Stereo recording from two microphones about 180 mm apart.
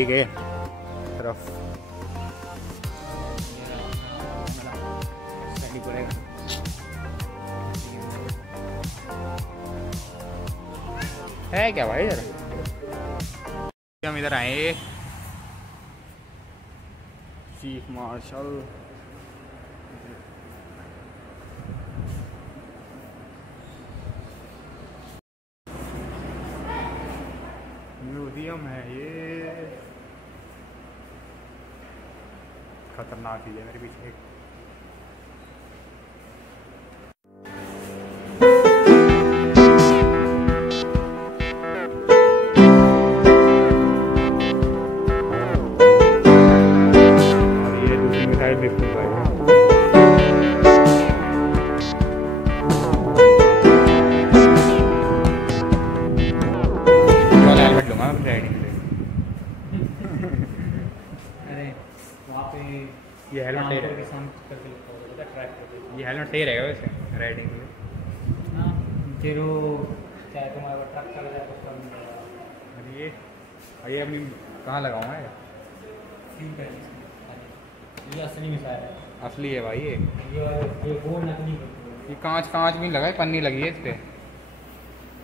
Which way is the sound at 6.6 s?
Centre (ahead or behind).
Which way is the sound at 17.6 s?
10° left (ahead or behind).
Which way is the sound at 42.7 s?
15° left (ahead or behind).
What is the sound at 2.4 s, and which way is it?
Music, centre (ahead or behind).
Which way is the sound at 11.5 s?
5° left (ahead or behind).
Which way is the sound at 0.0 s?
20° left (ahead or behind).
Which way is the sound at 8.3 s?
Centre (ahead or behind).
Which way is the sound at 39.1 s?
Centre (ahead or behind).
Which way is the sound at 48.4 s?
10° left (ahead or behind).